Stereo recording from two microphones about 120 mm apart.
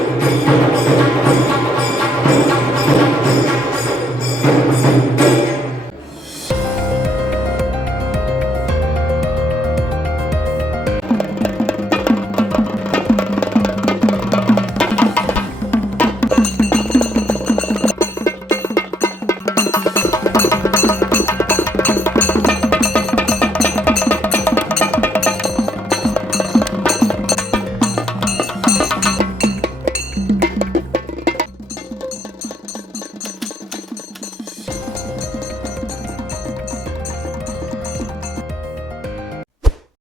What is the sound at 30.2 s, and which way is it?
Music, 65° right (ahead or behind).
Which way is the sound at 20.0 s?
25° left (ahead or behind).